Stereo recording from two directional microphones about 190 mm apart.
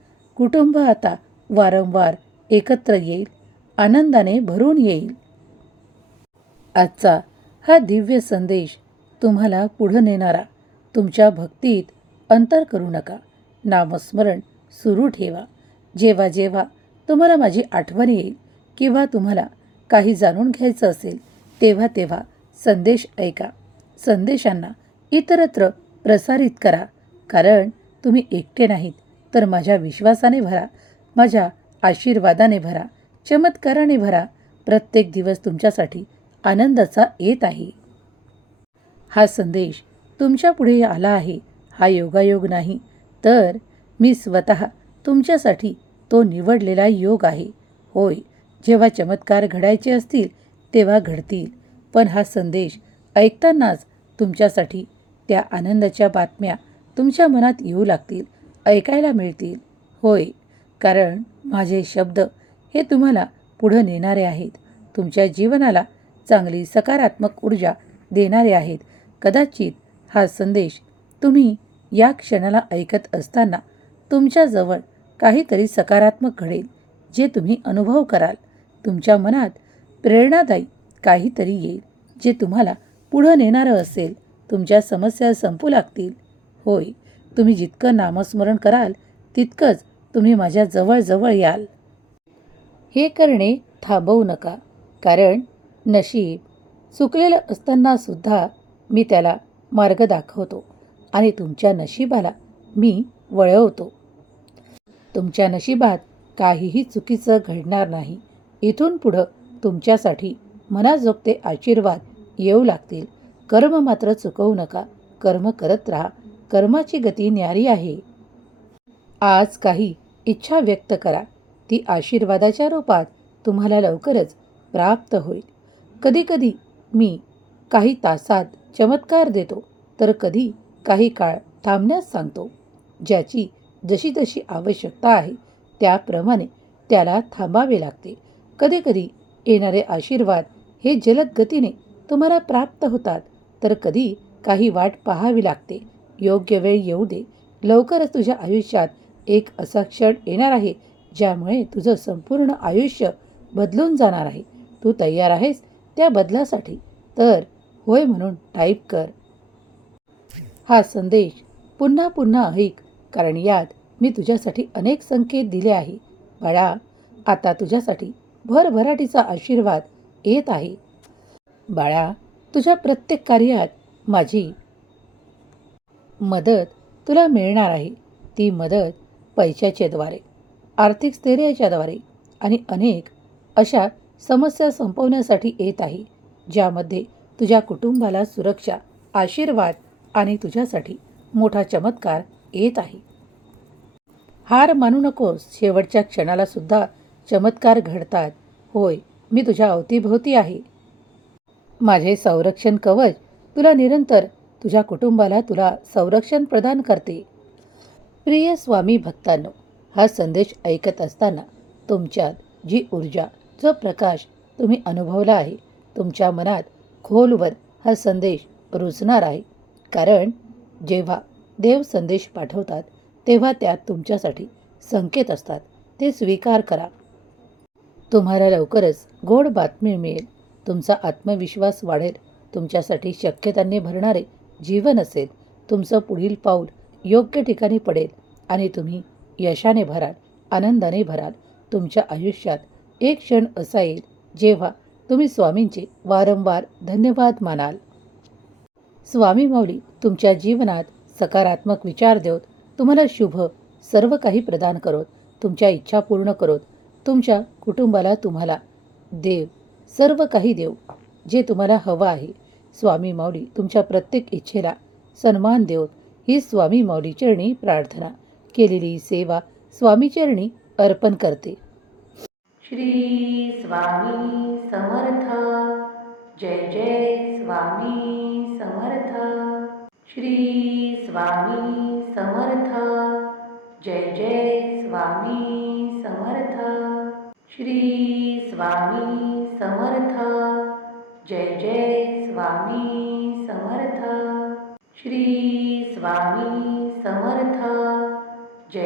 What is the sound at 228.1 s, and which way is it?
A woman's voice, 20° right (ahead or behind).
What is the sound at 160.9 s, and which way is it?
A woman's voice, 25° right (ahead or behind).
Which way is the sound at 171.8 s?
25° right (ahead or behind).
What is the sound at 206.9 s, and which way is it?
A woman's voice, 25° right (ahead or behind).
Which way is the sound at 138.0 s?
20° right (ahead or behind).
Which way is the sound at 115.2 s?
20° right (ahead or behind).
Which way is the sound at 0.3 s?
25° right (ahead or behind).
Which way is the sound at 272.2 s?
10° right (ahead or behind).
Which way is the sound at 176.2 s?
20° right (ahead or behind).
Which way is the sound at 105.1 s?
20° right (ahead or behind).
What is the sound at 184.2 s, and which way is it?
Speech, 20° right (ahead or behind).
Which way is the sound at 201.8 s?
25° right (ahead or behind).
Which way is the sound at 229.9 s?
20° right (ahead or behind).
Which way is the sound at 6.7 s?
25° right (ahead or behind).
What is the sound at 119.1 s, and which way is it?
A woman's voice, 25° right (ahead or behind).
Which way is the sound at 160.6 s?
25° right (ahead or behind).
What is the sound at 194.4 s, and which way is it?
Speech, 25° right (ahead or behind).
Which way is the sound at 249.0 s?
20° right (ahead or behind).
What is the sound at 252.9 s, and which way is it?
A woman's voice, 20° right (ahead or behind).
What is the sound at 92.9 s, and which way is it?
A woman's voice, 20° right (ahead or behind).